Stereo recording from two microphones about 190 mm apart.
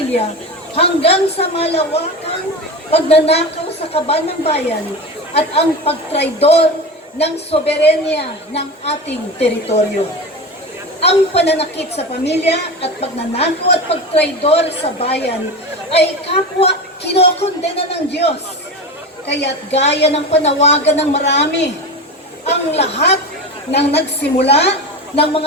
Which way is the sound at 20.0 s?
35° left (ahead or behind).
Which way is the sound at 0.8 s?
30° left (ahead or behind).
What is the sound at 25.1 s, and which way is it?
Speech, 30° left (ahead or behind).